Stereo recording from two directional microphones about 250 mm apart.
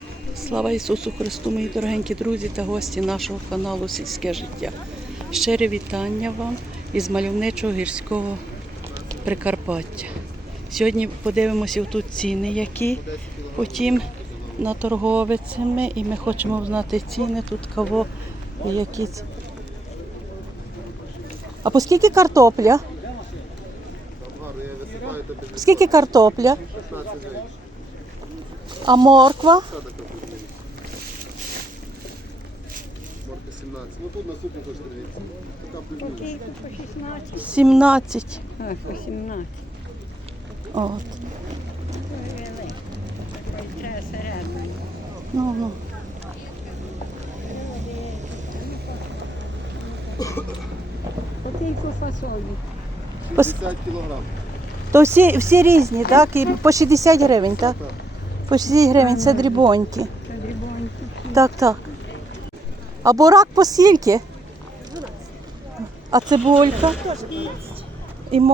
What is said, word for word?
Слава Ісусу Христу, мої дорогенькі друзі та гості нашого каналу «Сільське життя». Щире вітання вам із мальовничого гірського Прикарпаття. Сьогодні подивимося тут ціни, які потім на торговицями. І ми хочемо знати ціни тут кого, які. А по скільки картопля? Скільки картопля? А морква? сімнадцять. От. Ну, ну. Скільки фасолі? п'ятдесят кілограм. То всі, всі різні, так? І по шістдесят гривень, так? По шістдесят гривень, це дрібонькі. Це дрібонькі. Так, так. А бурак по скільки? А цибулька? І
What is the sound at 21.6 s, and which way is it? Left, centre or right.
Speech, centre.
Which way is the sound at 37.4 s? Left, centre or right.
Centre.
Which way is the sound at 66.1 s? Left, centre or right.
Centre.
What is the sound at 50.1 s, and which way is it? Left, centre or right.
Cough, centre.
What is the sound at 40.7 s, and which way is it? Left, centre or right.
Speech, centre.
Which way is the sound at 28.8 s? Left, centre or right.
Centre.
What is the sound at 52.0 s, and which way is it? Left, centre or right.
Speech, left.